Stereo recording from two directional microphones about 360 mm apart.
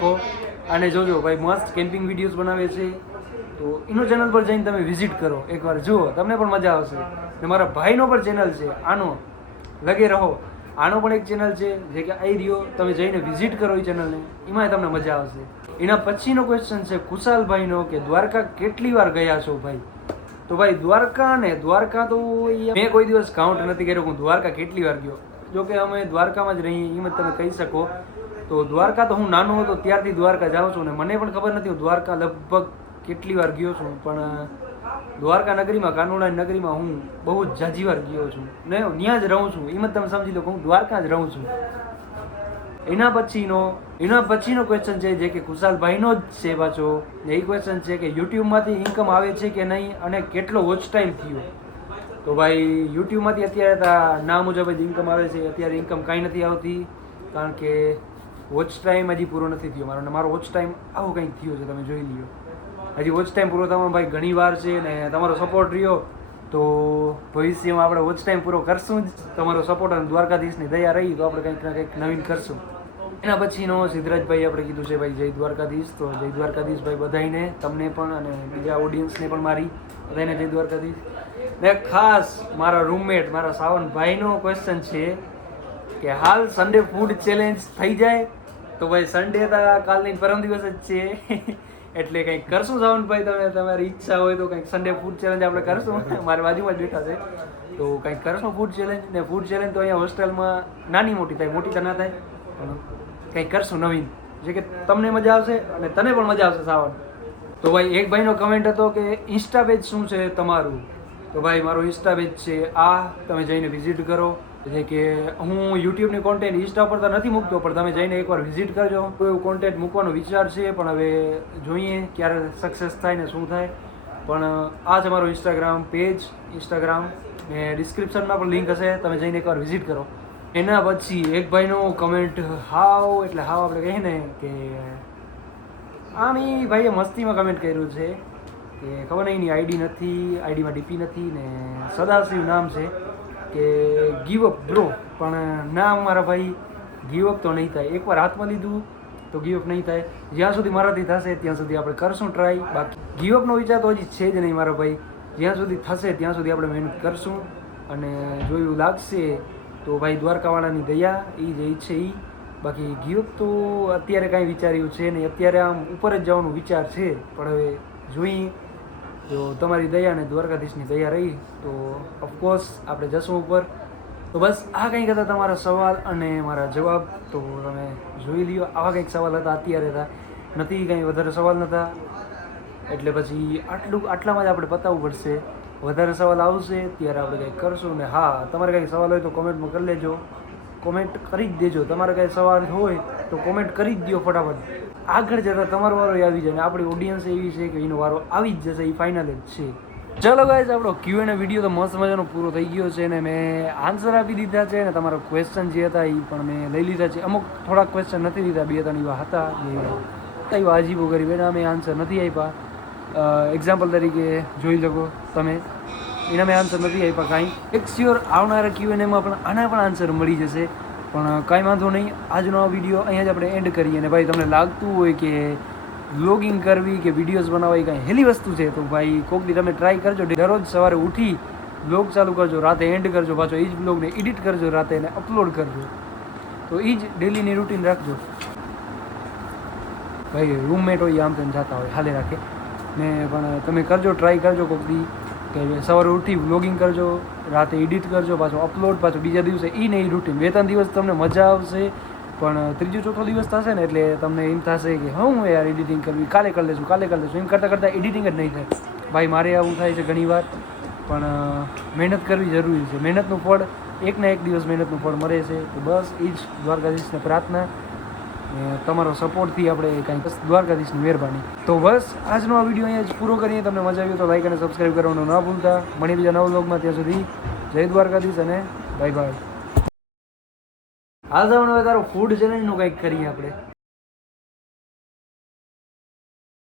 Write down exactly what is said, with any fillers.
તો આને જોજો ભાઈ, મસ્ત કેમ્પિંગ વિડીયોઝ બનાવે છે. તો એનો ચેનલ પર જઈને તમે વિઝિટ કરો, એકવાર જુઓ, તમને પણ મજા આવશે. ને મારા ભાઈનો પણ ચેનલ છે આનો, લગે રહો, આનો પણ એક ચેનલ છે જે કે આવી રહ્યો, તમે જઈને વિઝિટ કરો એ ચેનલને, એમાં તમને મજા આવશે. એના પછીનો ક્વેશ્ચન છે કુશાલભાઈનો કે દ્વારકા કેટલી વાર ગયા છો ભાઈ? તો ભાઈ દ્વારકા ને દ્વારકા તો મેં કોઈ દિવસ કાઉન્ટ નથી કર્યો હું દ્વારકા કેટલી વાર ગયો. જો કે અમે દ્વારકામાં જ રહીએ એમ જ તમે કહી શકો. તો દ્વારકા તો હું નાનો હતો ત્યારથી દ્વારકા જાઉં છું ને મને પણ ખબર નથી હું દ્વારકા લગભગ કેટલી વાર ગયો છું. પણ દ્વારકા નગરીમાં, કાનુડાની નગરીમાં હું બહુ જ જાજી વાર ગયો છું ને ત્યાં જ રહું છું. એમ જ તમે સમજી લો કે હું દ્વારકા જ રહું છું. એના પછીનો એના પછીનો ક્વેશ્ચન છે જે કે કુશાલભાઈનો જ છે પાછો. એ ક્વેશ્ચન છે કે યુટ્યુબમાંથી ઇન્કમ આવે છે કે નહીં અને કેટલો વોચ ટાઈમ થયો? તો ભાઈ યુટ્યુબમાંથી અત્યારે ના મુજબ જ ઇન્કમ આવે છે. અત્યારે ઇન્કમ કાંઈ નથી આવતી કારણ કે વોચ ટાઈમ હજી પૂરો નથી થયો મારો. મારો વોચ ટાઈમ આવો કંઈક થયો છે, તમે જોઈ લ્યો. હજી વોચ ટાઈમ પૂરો થવામાં ભાઈ ઘણી વાર છે ને તમારો સપોર્ટ રહ્યો તો ભવિષ્યમાં આપણે વોચ ટાઈમ પૂરો કરશું જ. તમારો સપોર્ટ અને દ્વારકાધીશની દયા રહી તો આપણે કંઈક ના કંઈક નવીન કરશું. એના પછીનો સિદ્ધરાજભાઈ આપણે કીધું છે ભાઈ જય દ્વારકાધીશ. તો જય દ્વારકાધીશ ભાઈ બધાઈને, તમને પણ અને બીજા ઓડિયન્સને પણ મારી બધાને જય દ્વારકાધીશ. ને ખાસ મારા રૂમમેટ મારા સાવનભાઈનો ક્વેશ્ચન છે કે હાલ સન્ડે ફૂડ ચેલેન્જ થઈ જાય? તો ભાઈ સન્ડે તો કાલની પરમ દિવસ જ છે એટલે કંઈક કરશું સાવનભાઈ. તમે તમારી ઈચ્છા હોય તો કંઈક સન્ડે ફૂડ ચેલેન્જ આપણે કરશું. મારી બાજુમાં જ બેઠા છે તો કંઈક કરશું ફૂડ ચેલેન્જ. ને ફૂડ ચેલેન્જ તો અહીંયા હોસ્ટેલમાં નાની મોટી થાય, મોટી તો ના થાય, પણ કંઈક કરશું નવીન જે કે તમને મજા આવશે અને તને પણ મજા આવશે સાવન. તો ભાઈ એક ભાઈનો કમેન્ટ હતો કે ઇન્સ્ટા પેજ શું છે તમારું? તો ભાઈ મારું ઇન્સ્ટા પેજ છે આ, તમે જઈને વિઝિટ કરો. જે કે હું યુટ્યુબની કોન્ટેન્ટ ઇન્સ્ટા પર તો નથી મૂકતો પણ તમે જઈને એકવાર વિઝિટ કરજો. એવું કોન્ટેન્ટ મૂકવાનો વિચાર છે પણ હવે જોઈએ ક્યારે સક્સેસ થાય ને શું થાય. પણ આ છે મારું ઇન્સ્ટાગ્રામ પેજ, ઇન્સ્ટાગ્રામ ને ડિસ્ક્રિપ્શનમાં પણ લિંક હશે, તમે જઈને એકવાર વિઝિટ કરો. એના પછી એક ભાઈનો કમેન્ટ હાવ એટલે હાવ આપણે કહીએ ને કે આમ એ ભાઈએ મસ્તીમાં કમેન્ટ કર્યું છે કે ખબર નહીં એની આઈડી નથી, આઈડીમાં ડીપી નથી ને સદાશિવ નામ છે કે ગીવ અપ બ્રો. પણ ના મારા ભાઈ ગીવ અપ તો નહીં થાય. એકવાર હાથમાં લીધું તો ગીવ અપ નહીં થાય. જ્યાં સુધી મારાથી થશે ત્યાં સુધી આપણે કરશું ટ્રાય. બાકી ગીવ અપનો વિચાર તો હજી છે જ નહીં મારા ભાઈ. જ્યાં સુધી થશે ત્યાં સુધી આપણે મહેનત કરશું અને જો એવું લાગશે તો ભાઈ દ્વારકાવાળાની દયા એ જે ઈચ્છે એ. બાકી ગીવ અપ તો અત્યારે કાંઈ વિચાર્યું છે નહીં. અત્યારે આમ ઉપર જ જવાનો વિચાર છે પણ હવે જોઈએ. તો તમારી દયા અને દ્વારકાધીશની દયા રહી તો ઓફકોર્સ આપણે જશું ઉપર. તો બસ આ કંઈક હતા તમારા સવાલ અને મારા જવાબ. તો તમે જોઈ લ્યો આવા કંઈક સવાલ હતા અત્યારે હતા, નથી કંઈ વધારે સવાલ નહોતા એટલે પછી આટલું આટલામાં જ આપણે પતાવવું પડશે. વધારે સવાલ આવશે ત્યારે આપણે કંઈક કરશું. ને હા, તમારે કંઈક સવાલ હોય તો કોમેન્ટમાં કરી લેજો, કોમેન્ટ કરી જ દેજો. તમારે કંઈ સવાલ હોય તો કોમેન્ટ કરી જ દો ફટાફટ. આગળ જતાં તમારો વારો આવી જાય ને આપણી ઓડિયન્સ એવી છે કે એનો વારો આવી જ જશે, એ ફાઇનલ જ છે. ચલો ગાઈસ, આપણો ક્યુ એન્ડ એ વિડીયો તો મસ્ત મજાનો પૂરો થઈ ગયો છે ને મેં આન્સર આપી દીધા છે ને તમારા ક્વેશ્ચન જે હતા એ પણ મેં લઈ લીધા છે. અમુક થોડાક ક્વેશ્ચન નથી લીધા, બે ત્રણ એવા હતા જે એવા અજીબો ગરીબ એના મેં આન્સર નથી આપ્યા. એક્ઝામ્પલ તરીકે જોઈ શકો તમે, એના મેં આન્સર નથી આપ્યા કાંઈ. એક શ્યોર આવનારા ક્યુ એન્ડ એમાં પણ આના પણ આન્સર મળી જશે. પણ કાંઈ વાંધો નહીં, આજનો વિડીયો અહીંયા જ આપણે એન્ડ કરીએ. અને ભાઈ તમને લાગતું હોય કે વ્લોગિંગ કરવી કે વિડીયોઝ બનાવવા એ કાંઈ હેલી વસ્તુ છે તો ભાઈ કોક દી તમે ટ્રાય કરજો. દરરોજ સવારે ઉઠી વ્લોગ ચાલુ કરજો, રાતે એન્ડ કરજો, પાછો એ જ વ્લોગને એડિટ કરજો, રાતે એને અપલોડ કરજો. તો એ જ ડેલીની રૂટીન રાખજો. ભાઈ રૂમમેટ હોય આમ તેમ જતા હોય હાલે રાખે ને પણ તમે કરજો, ટ્રાય કરજો કોક દી કે સવારે ઉઠી વ્લોગિંગ કરજો, રાતે એડિટ કરજો, પાછો અપલોડ, પાછો બીજા દિવસે એ નહીં રૂટીન. બે ત્રણ દિવસ તમને મજા આવશે પણ ત્રીજો ચોથો દિવસ થશે ને એટલે તમને એમ થશે કે હું યાર એડિટિંગ કરવી, કાલે કરી લેશું કાલે કરી લેશું એમ કરતાં કરતાં એડિટિંગ જ નહીં થાય. ભાઈ મારે આવું થાય છે ઘણી વાર. પણ મહેનત કરવી જરૂરી છે. મહેનતનું ફળ એક ને એક દિવસ મહેનતનું ફળ મળે છે. તો બસ એ જ દ્વારકાધીશને પ્રાર્થના, તમારો સપોર્ટથી આપણે કાંઈ બસ દ્વારકાધીશની મહેરબાની. તો બસ આજનો આ વિડીયો અહીંયા જ પૂરો કરીએ. તમને મજા આવી તો લાઈક અને સબસ્ક્રાઈબ કરવાનું ના ભૂલતા. મળીએ બીજા નવા વ્લોગમાં, ત્યાં સુધી જય દ્વારકાધીશ અને બાય બાય. હાલ જવાનું હવે તારો ફૂડ ચેલેન્જનું કંઈક કરીએ આપણે.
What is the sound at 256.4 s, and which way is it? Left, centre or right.
Speech, centre.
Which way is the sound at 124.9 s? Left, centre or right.
Centre.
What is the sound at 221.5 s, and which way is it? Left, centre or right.
A man's voice, centre.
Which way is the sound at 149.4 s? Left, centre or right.
Centre.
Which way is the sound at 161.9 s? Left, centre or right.
Left.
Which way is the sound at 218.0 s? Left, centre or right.
Centre.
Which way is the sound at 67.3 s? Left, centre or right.
Centre.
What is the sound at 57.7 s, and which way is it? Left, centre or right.
Speech, left.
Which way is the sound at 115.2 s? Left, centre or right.
Centre.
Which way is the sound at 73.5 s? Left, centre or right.
Centre.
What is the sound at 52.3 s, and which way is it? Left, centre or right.
Speech, centre.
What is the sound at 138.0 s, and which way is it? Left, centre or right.
Speech, left.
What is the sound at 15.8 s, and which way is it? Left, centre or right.
Speech, centre.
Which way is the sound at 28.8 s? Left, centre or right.
Centre.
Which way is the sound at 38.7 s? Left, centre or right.
Centre.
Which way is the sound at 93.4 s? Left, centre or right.
Left.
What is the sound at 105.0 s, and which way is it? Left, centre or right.
Speech, centre.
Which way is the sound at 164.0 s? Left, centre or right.
Centre.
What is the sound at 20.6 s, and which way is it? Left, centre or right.
Speech, centre.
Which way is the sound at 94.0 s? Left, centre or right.
Centre.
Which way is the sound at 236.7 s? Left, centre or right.
Centre.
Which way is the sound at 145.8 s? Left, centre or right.
Centre.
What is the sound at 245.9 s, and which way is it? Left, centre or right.
Speech, centre.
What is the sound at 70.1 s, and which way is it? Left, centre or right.
Speech, centre.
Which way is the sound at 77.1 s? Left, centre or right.
Centre.